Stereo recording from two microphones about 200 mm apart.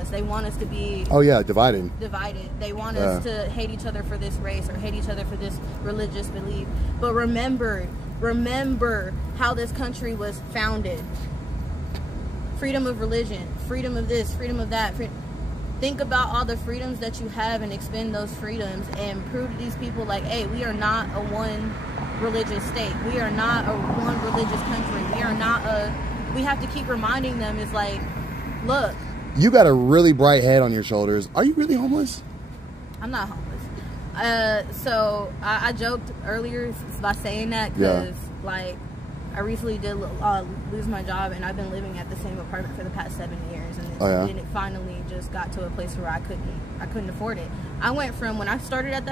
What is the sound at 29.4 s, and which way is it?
Speech, 20° right (ahead or behind).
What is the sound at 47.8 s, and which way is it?
Speech, 5° left (ahead or behind).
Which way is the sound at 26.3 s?
Centre (ahead or behind).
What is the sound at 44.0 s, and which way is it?
Speech, 20° right (ahead or behind).